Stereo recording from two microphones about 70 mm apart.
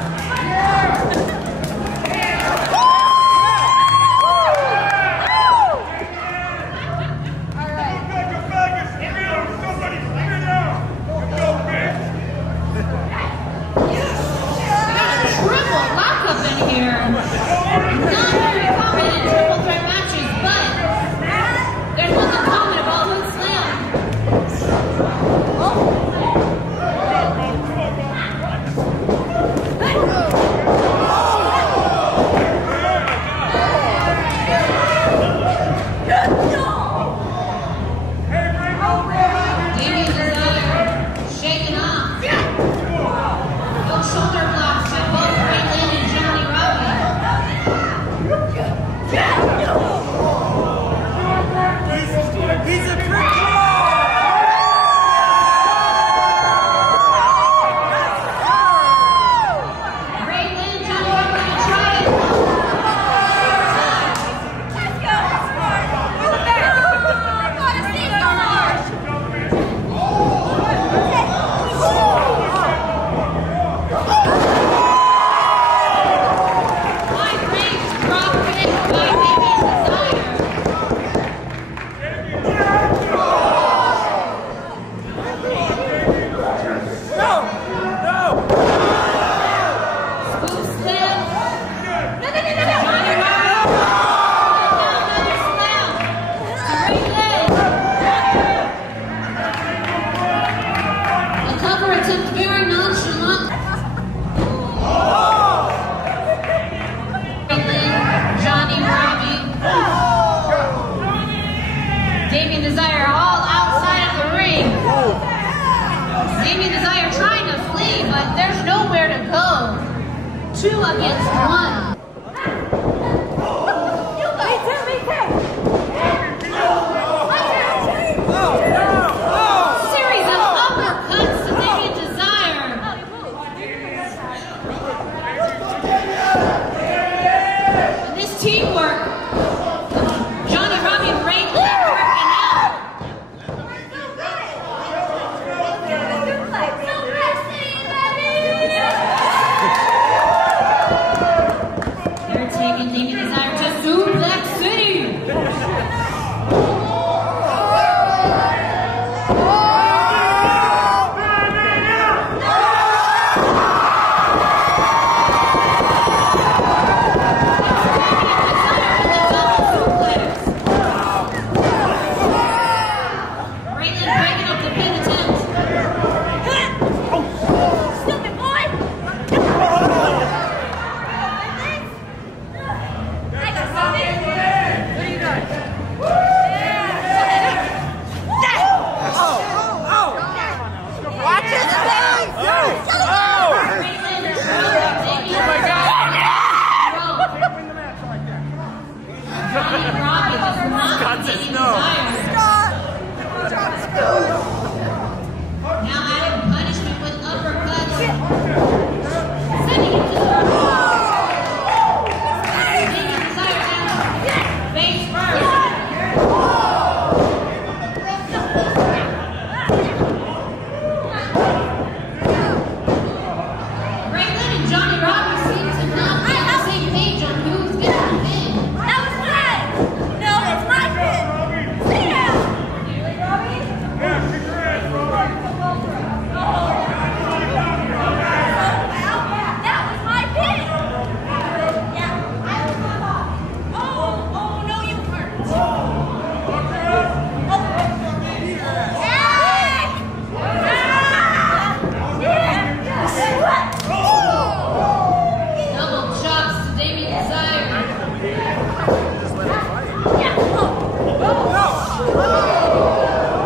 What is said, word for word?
Damien Desire all outside of the ring. Damien Desire trying to flee, but there's nowhere to go. Two against one. Series of uppercuts to Damien Desire. And this teamwork. Damien Desire to Suplex City.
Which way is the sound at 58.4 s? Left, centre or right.
Right.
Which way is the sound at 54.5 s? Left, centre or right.
Right.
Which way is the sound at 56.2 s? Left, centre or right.
Right.